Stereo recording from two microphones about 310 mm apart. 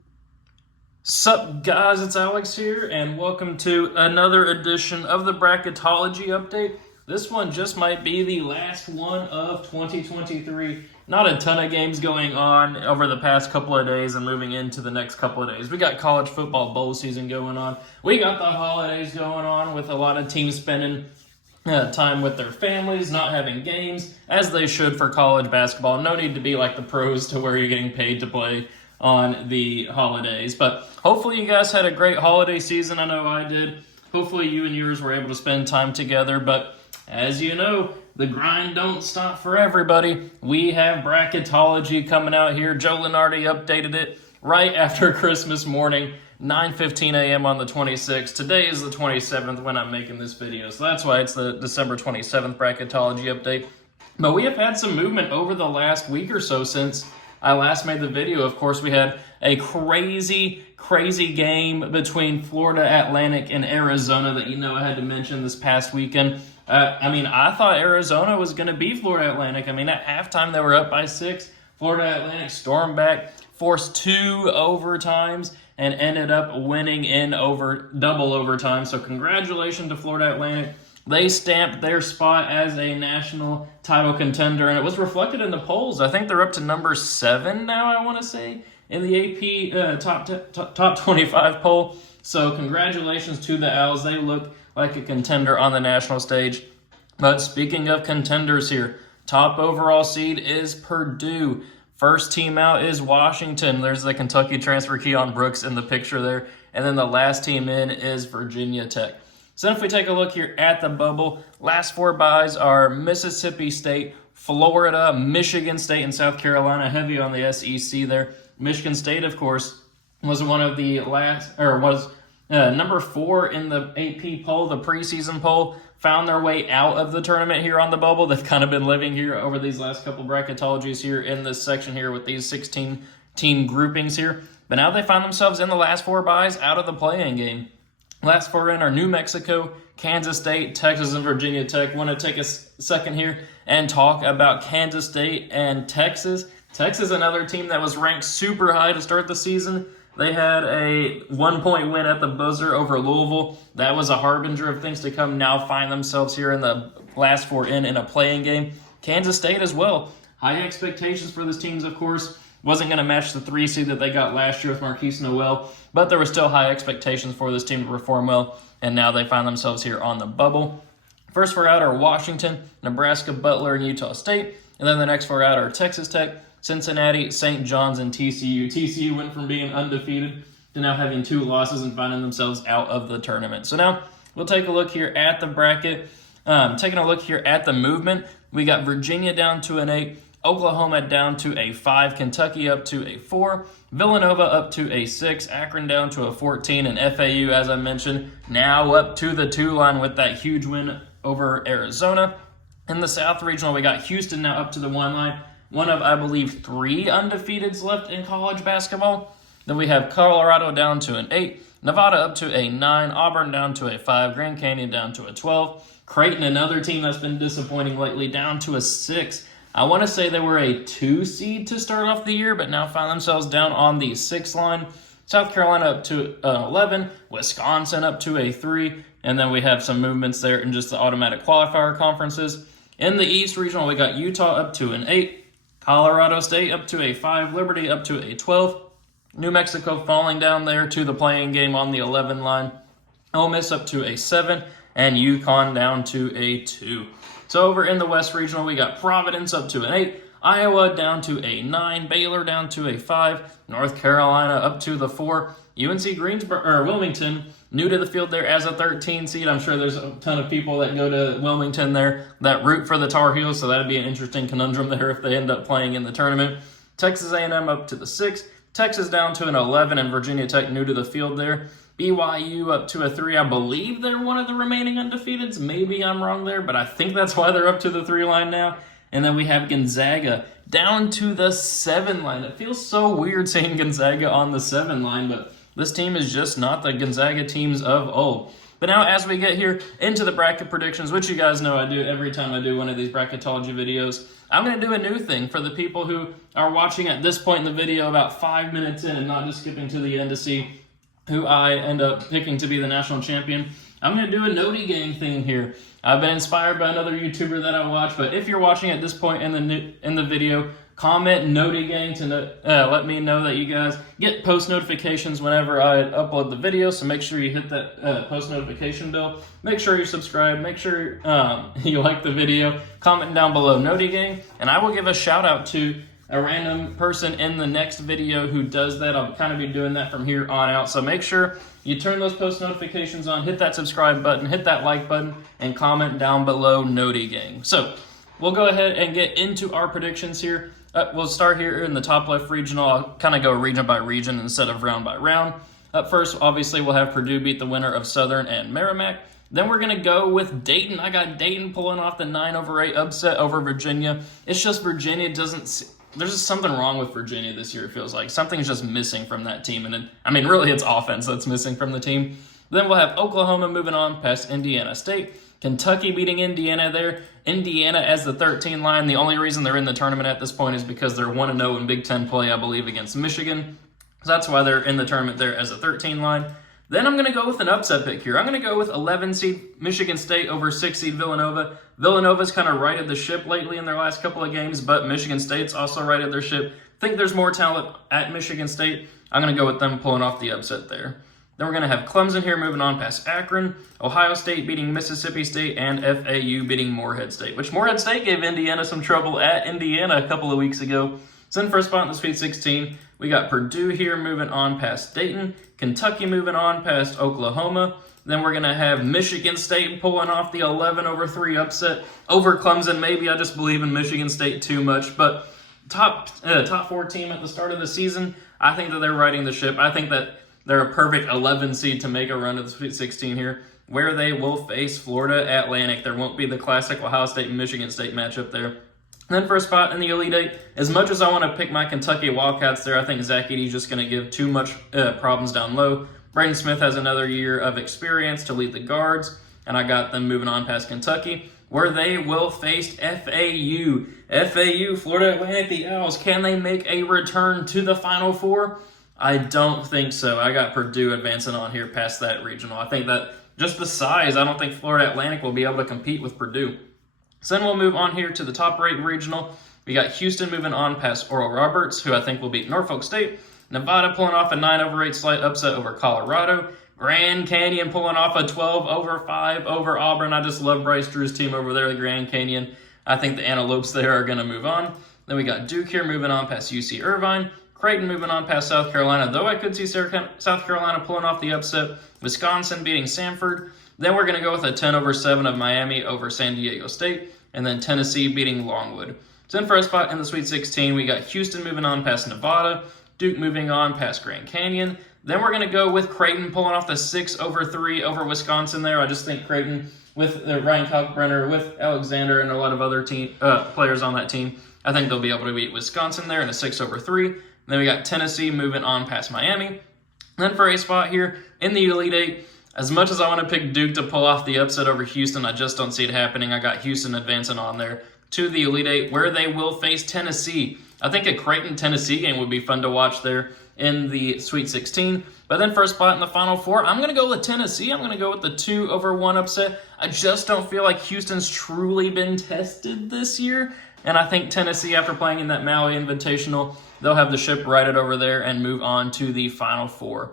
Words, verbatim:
Sup guys, it's Alex here, and welcome to another edition of the Bracketology Update. This one just might be the last one of twenty twenty-three. Not a ton of games going on over the past couple of days and moving into the next couple of days. We got college football bowl season going on. We got the holidays going on with a lot of teams spending Uh, time with their families, not having games, as they should for college basketball. No need to be like the pros to where you're getting paid to play on the holidays. But hopefully you guys had a great holiday season. I know I did. Hopefully you and yours were able to spend time together. But as you know, the grind don't stop for everybody. We have Bracketology coming out here. Joe Lunardi updated it right after Christmas morning, nine fifteen a m on the twenty-sixth. Today is the twenty-seventh when I'm making this video, so that's why it's the December twenty-seventh Bracketology update. But we have had some movement over the last week or so since I last made the video. Of course, we had a crazy, crazy game between Florida Atlantic and Arizona that you know I had to mention this past weekend. Uh, I mean, I thought Arizona was going to beat Florida Atlantic. I mean, at halftime, they were up by six. Florida Atlantic stormed back, forced two overtimes, and ended up winning in over double overtime. So congratulations to Florida Atlantic. They stamped their spot as a national title contender, and it was reflected in the polls. I think they're up to number seven now, I want to say, in the A P uh, top, top top twenty-five poll. So congratulations to the Owls. They look like a contender on the national stage. But speaking of contenders here, top overall seed is Purdue. First team out is Washington. There's the Kentucky transfer Keon Brooks in the picture there. And then the last team in is Virginia Tech. So if we take a look here at the bubble, last four byes are Mississippi State, Florida, Michigan State, and South Carolina. Heavy on the S E C there. Michigan State, of course, was one of the last, or was uh, number four in the A P poll, the preseason poll. Found their way out of the tournament here on the bubble. They've kind of been living here over these last couple bracketologies here in this section here with these sixteen team groupings here. But now they find themselves in the last four byes out of the play-in game. Last four in are New Mexico, Kansas State, Texas, and Virginia Tech. Want to take a second here and talk about Kansas State and Texas. Texas, another team that was ranked super high to start the season. They had a one-point win at the buzzer over Louisville. That was a harbinger of things to come. Now find themselves here in the last four in in a play-in game. Kansas State as well. High expectations for this team, of course. Wasn't going to match the three seed that they got last year with Marquise Noel, but there were still high expectations for this team to perform well, and now they find themselves here on the bubble. First four out are Washington, Nebraska, Butler, and Utah State, and then the next four out are Texas Tech, Cincinnati, Saint John's, and T C U. T C U went from being undefeated to now having two losses and finding themselves out of the tournament. So now we'll take a look here at the bracket. Um, taking a look here at the movement, we got Virginia down to an eight, Oklahoma down to a five, Kentucky up to a four, Villanova up to a six, Akron down to a fourteen, and F A U, as I mentioned, now up to the two line with that huge win over Arizona. In the South Regional, we got Houston now up to the one line. One of, I believe, three undefeateds left in college basketball. Then we have Colorado down to an eight, Nevada up to a nine, Auburn down to a five, Grand Canyon down to a twelve, Creighton, another team that's been disappointing lately, down to a six. I want to say they were a two seed to start off the year, but now find themselves down on the six line. South Carolina up to an eleven, Wisconsin up to a three, and then we have some movements there in just the automatic qualifier conferences. In the East Regional, we got Utah up to an eight, Colorado State up to a five, Liberty up to a twelve, New Mexico falling down there to the playing game on the eleven line, Ole Miss up to a seven, and UConn down to a two. So over in the West Regional, we got Providence up to an eight, Iowa down to a nine, Baylor down to a five, North Carolina up to the four, U N C Greensboro, or Wilmington, new to the field there as a thirteen seed. I'm sure there's a ton of people that go to Wilmington there that root for the Tar Heels, so that'd be an interesting conundrum there if they end up playing in the tournament. Texas A and M up to the six, Texas down to an eleven, and Virginia Tech new to the field there. B Y U up to a three. I believe they're one of the remaining undefeateds. Maybe I'm wrong there, but I think that's why they're up to the three line now. And then we have Gonzaga down to the seven line. It feels so weird saying Gonzaga on the seven line, but this team is just not the Gonzaga teams of old. But now as we get here into the bracket predictions, which you guys know I do every time I do one of these bracketology videos, I'm going to do a new thing for the people who are watching at this point in the video about five minutes in and not just skipping to the end to see who I end up picking to be the national champion. I'm going to do a Noti Gang thing here. I've been inspired by another YouTuber that I watch, but if you're watching at this point in the in the video, comment Noti Gang to know, uh, let me know that you guys get post notifications whenever I upload the video, so make sure you hit that uh, post notification bell. Make sure you subscribe. Make sure um, you like the video. Comment down below Noti Gang, and I will give a shout out to a random person in the next video who does that. I'll kind of be doing that from here on out. So make sure you turn those post notifications on, hit that subscribe button, hit that like button, and comment down below Noti Gang. So we'll go ahead and get into our predictions here. Uh, we'll start here in the top left regional. I'll kind of go region by region instead of round by round. Up first, obviously, we'll have Purdue beat the winner of Southern and Merrimack. Then we're going to go with Dayton. I got Dayton pulling off the nine over eight upset over Virginia. It's just Virginia doesn't... There's just something wrong with Virginia this year, it feels like. Something's just missing from that team. And it, I mean, really, it's offense that's missing from the team. Then we'll have Oklahoma moving on past Indiana State. Kentucky beating Indiana there. Indiana as the thirteen line. The only reason they're in the tournament at this point is because they're one and oh in Big Ten play, I believe, against Michigan. So that's why they're in the tournament there as a thirteen line. Then I'm going to go with an upset pick here. I'm going to go with eleven seed Michigan State over six seed Villanova. Villanova's kind of righted the ship lately in their last couple of games, but Michigan State's also righted their ship. I think there's more talent at Michigan State. I'm going to go with them pulling off the upset there. Then we're going to have Clemson here moving on past Akron, Ohio State beating Mississippi State, and F A U beating Morehead State, which Morehead State gave Indiana some trouble at Indiana a couple of weeks ago. So in first spot in the Sweet sixteen, we got Purdue here moving on past Dayton, Kentucky moving on past Oklahoma. Then we're going to have Michigan State pulling off the eleven over three upset over Clemson. Maybe I just believe in Michigan State too much, but top uh, top four team at the start of the season, I think that they're riding the ship. I think that they're a perfect eleven seed to make a run to the Sweet sixteen here, where they will face Florida Atlantic. There won't be the classic Ohio State and Michigan State matchup there. And then first spot in the Elite Eight, as much as I want to pick my Kentucky Wildcats there, I think Zach Edey's just going to give too much uh, problems down low. Braden Smith has another year of experience to lead the guards, and I got them moving on past Kentucky, where they will face F A U. F A U, Florida Atlantic, the Owls. Can they make a return to the Final Four? I don't think so. I got Purdue advancing on here past that regional. I think that just the size, I don't think Florida Atlantic will be able to compete with Purdue. So then we'll move on here to the top eight regional. We got Houston moving on past Oral Roberts, who I think will beat Norfolk State. Nevada pulling off a nine over eight slight upset over Colorado. Grand Canyon pulling off a twelve over five over Auburn. I just love Bryce Drew's team over there, the Grand Canyon. I think the Antelopes there are going to move on. Then we got Duke here moving on past U C Irvine. Creighton moving on past South Carolina, though I could see South Carolina pulling off the upset. Wisconsin beating Samford. Then we're going to go with a ten over seven of Miami over San Diego State. And then Tennessee beating Longwood. So in first spot in the Sweet sixteen, we got Houston moving on past Nevada. Duke moving on past Grand Canyon. Then we're going to go with Creighton pulling off the six over three over Wisconsin there. I just think Creighton with uh, Ryan Kalkbrenner, with Alexander, and a lot of other team uh, players on that team, I think they'll be able to beat Wisconsin there in a six over three. Then we got Tennessee moving on past Miami. And then for a spot here in the Elite Eight, as much as I want to pick Duke to pull off the upset over Houston, I just don't see it happening. I got Houston advancing on there to the Elite Eight, where they will face Tennessee. I think a Creighton-Tennessee game would be fun to watch there in the Sweet sixteen. But then first spot in the Final Four, I'm going to go with Tennessee. I'm going to go with the two over one upset. I just don't feel like Houston's truly been tested this year. And I think Tennessee, after playing in that Maui Invitational, they'll have the ship righted over there and move on to the Final Four.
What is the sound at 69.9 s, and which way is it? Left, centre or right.
Speech, centre.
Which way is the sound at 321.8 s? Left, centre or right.
Centre.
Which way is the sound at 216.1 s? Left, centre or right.
Centre.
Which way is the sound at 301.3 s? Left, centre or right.
Centre.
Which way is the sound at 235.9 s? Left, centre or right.
Centre.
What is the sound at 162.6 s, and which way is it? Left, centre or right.
Speech, left.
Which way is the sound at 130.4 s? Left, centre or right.
Centre.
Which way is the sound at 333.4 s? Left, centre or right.
Centre.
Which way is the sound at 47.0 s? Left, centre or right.
Centre.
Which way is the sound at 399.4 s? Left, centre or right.
Centre.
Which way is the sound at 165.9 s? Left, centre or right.
Left.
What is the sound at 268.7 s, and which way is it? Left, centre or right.
Speech, centre.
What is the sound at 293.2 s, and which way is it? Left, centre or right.
A man's voice, centre.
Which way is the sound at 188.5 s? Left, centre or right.
Left.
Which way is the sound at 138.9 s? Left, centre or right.
Centre.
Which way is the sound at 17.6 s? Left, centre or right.
Centre.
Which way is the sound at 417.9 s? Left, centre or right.
Centre.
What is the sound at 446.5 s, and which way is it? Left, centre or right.
A man's voice, centre.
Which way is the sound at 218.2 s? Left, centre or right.
Centre.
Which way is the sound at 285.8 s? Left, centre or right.
Centre.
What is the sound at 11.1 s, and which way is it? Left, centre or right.
Speech, centre.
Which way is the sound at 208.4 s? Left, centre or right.
Left.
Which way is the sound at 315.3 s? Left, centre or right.
Centre.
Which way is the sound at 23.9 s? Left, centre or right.
Centre.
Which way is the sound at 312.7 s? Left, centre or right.
Centre.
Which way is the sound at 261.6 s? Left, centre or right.
Centre.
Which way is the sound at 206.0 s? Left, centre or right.
Centre.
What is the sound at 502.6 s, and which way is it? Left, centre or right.
Speech, centre.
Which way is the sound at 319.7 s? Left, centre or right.
Centre.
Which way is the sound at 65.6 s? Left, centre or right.
Left.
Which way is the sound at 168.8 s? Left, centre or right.
Centre.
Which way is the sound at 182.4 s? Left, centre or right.
Centre.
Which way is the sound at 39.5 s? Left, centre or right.
Centre.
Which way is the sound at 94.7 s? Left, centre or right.
Centre.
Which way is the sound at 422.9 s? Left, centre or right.
Centre.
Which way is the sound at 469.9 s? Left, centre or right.
Centre.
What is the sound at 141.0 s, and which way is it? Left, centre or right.
Speech, centre.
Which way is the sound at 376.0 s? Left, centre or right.
Centre.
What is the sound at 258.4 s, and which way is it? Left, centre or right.
Speech, centre.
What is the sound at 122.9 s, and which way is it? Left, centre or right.
Speech, left.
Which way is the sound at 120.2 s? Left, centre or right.
Left.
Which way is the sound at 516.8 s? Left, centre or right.
Centre.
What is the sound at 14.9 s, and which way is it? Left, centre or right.
Speech, centre.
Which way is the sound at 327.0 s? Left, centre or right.
Centre.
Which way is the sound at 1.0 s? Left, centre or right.
Centre.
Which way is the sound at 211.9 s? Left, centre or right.
Centre.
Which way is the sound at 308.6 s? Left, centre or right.
Left.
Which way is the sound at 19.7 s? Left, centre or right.
Centre.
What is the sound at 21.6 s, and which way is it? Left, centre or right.
Speech, centre.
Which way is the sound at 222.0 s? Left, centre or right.
Centre.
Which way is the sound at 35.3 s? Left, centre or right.
Left.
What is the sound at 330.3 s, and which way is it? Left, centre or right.
Speech, centre.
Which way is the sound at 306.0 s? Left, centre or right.
Centre.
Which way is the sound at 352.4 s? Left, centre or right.
Centre.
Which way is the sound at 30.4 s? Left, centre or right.
Centre.